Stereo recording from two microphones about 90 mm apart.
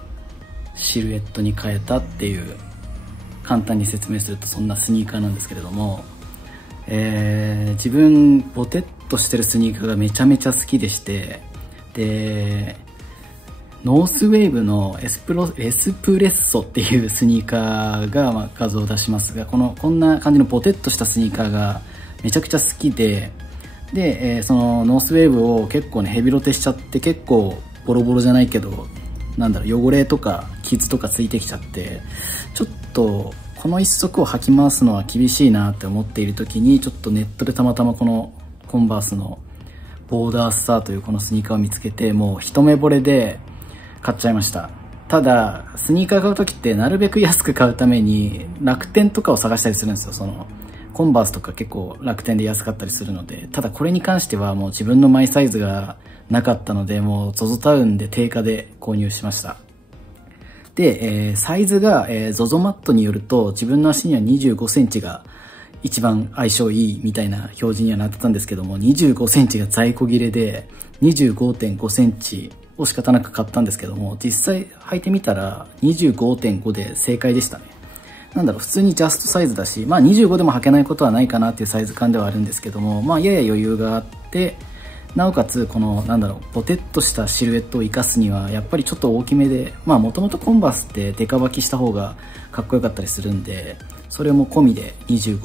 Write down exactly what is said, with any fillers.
シルエットに変えたっていう、簡単に説明するとそんなスニーカーなんですけれども、えー、自分ボテッとしてるスニーカーがめちゃめちゃ好きでして、でノースウェーブのエスプロエスプレッソっていうスニーカーが、まあ、画像を出しますが、このこんな感じのボテッとしたスニーカーがめちゃくちゃ好きで、で、えー、そのノースウェーブを結構ねヘビロテしちゃって、結構ボロボロじゃないけど、なんだろう、汚れとか傷とかついてきちゃって、ちょっとこの一足を履き回すのは厳しいなって思っている時に、ちょっとネットでたまたまこのコンバースのボーダースターというこのスニーカーを見つけて、もう一目惚れで買っちゃいました。ただスニーカー買う時ってなるべく安く買うために楽天とかを探したりするんですよ。そのコンバースとか結構楽天で安かったりするので、ただこれに関してはもう自分のマイサイズがなかったので、もう ゾゾ タウンで定価で購入しました。で、えー、サイズが、えー、ゾゾ マットによると自分の足にはにじゅうごセンチが一番相性いいみたいな表示にはなってたんですけども、にじゅうごセンチが在庫切れで にじゅうごてんごセンチを仕方なく買ったんですけども、実際履いてみたら にじゅうごてんご で正解でしたね。なんだろう、普通にジャストサイズだし、まあにじゅうごでも履けないことはないかなっていうサイズ感ではあるんですけども、まあやや余裕があって、なおかつこのなんだろう、ボテッとしたシルエットを生かすにはやっぱりちょっと大きめで、まあもともとコンバースってデカ履きした方がかっこよかったりするんで、それも込みでにじゅう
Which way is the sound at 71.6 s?
25° right (ahead or behind).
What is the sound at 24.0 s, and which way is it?
Speech, 20° right (ahead or behind).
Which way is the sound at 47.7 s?
20° right (ahead or behind).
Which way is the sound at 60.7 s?
25° right (ahead or behind).